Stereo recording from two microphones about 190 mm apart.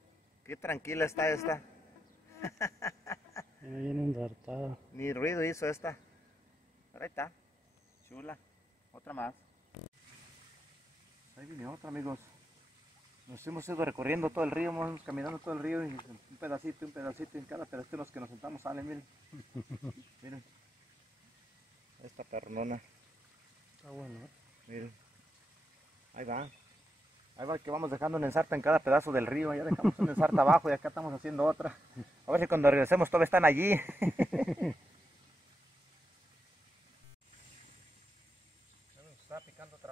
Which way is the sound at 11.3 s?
10° right (ahead or behind).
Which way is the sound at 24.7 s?
45° right (ahead or behind).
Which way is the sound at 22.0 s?
40° right (ahead or behind).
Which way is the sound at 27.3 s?
20° right (ahead or behind).